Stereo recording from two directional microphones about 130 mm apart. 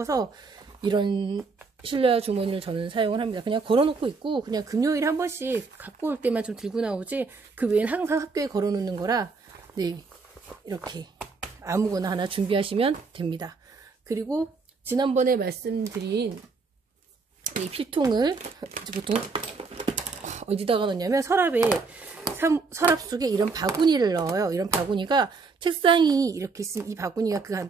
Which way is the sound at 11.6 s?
25° right (ahead or behind).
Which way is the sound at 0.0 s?
25° right (ahead or behind).